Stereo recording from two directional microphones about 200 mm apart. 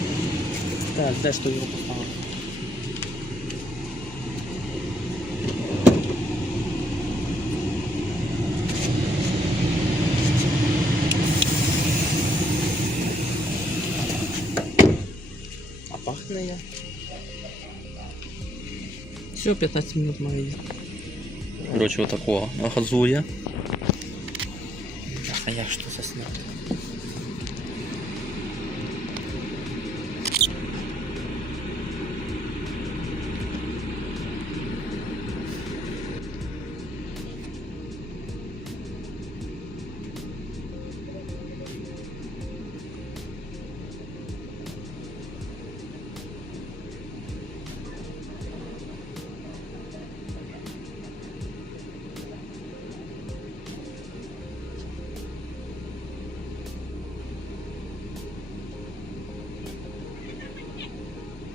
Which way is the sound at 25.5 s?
35° right (ahead or behind).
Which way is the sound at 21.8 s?
Centre (ahead or behind).